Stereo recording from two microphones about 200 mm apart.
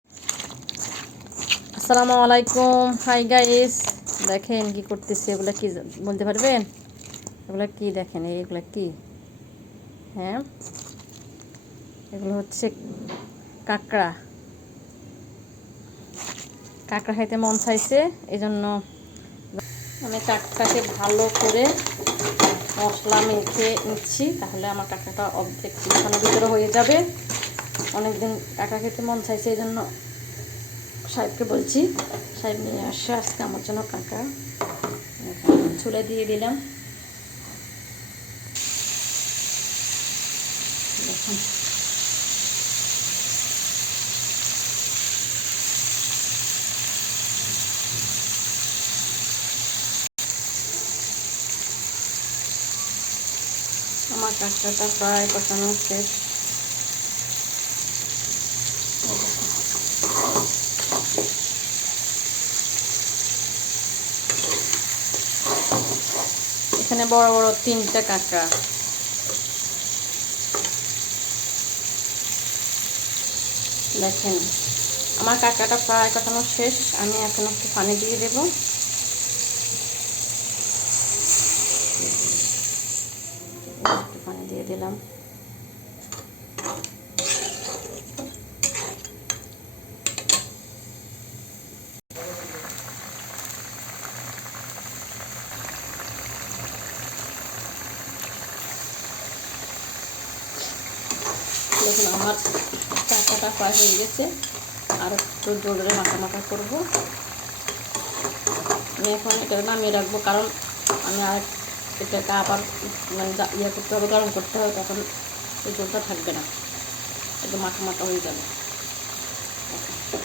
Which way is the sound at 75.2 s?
15° left (ahead or behind).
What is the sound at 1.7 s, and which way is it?
Speech, 15° left (ahead or behind).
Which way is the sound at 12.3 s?
15° left (ahead or behind).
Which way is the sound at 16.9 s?
15° left (ahead or behind).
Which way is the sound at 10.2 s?
15° left (ahead or behind).